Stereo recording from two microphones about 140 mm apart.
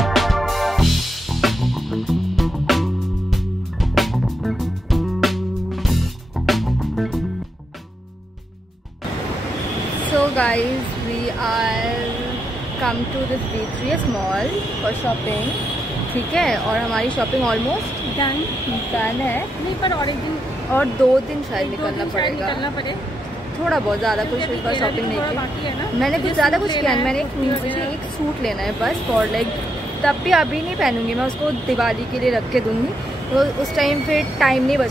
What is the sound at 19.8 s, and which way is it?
Speech, 35° left (ahead or behind).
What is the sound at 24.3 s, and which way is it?
Speech, 35° left (ahead or behind).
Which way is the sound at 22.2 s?
35° left (ahead or behind).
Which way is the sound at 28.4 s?
Centre (ahead or behind).